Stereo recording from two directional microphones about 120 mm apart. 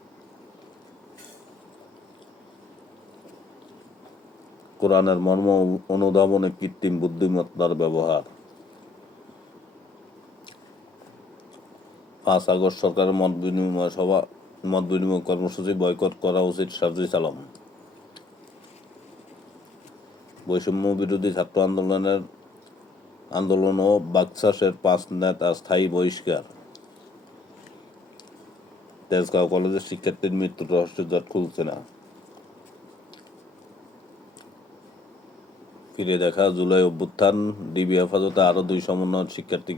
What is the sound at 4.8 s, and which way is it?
A man's voice, 30° left (ahead or behind).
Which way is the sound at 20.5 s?
35° left (ahead or behind).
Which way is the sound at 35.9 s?
40° left (ahead or behind).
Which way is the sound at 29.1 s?
35° left (ahead or behind).